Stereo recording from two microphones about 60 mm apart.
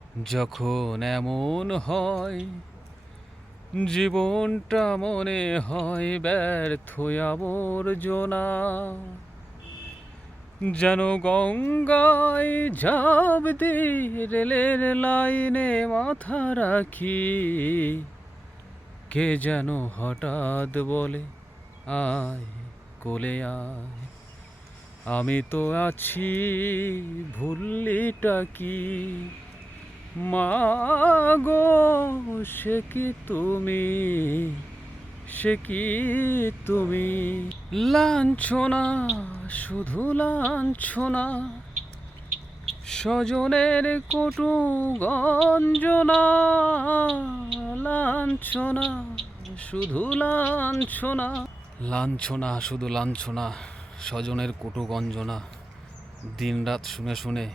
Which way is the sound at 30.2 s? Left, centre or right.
Left.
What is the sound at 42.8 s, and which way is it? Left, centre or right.
Speech, centre.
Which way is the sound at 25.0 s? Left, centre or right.
Left.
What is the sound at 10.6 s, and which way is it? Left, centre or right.
Speech, centre.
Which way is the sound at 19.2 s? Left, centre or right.
Left.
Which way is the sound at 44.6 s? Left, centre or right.
Left.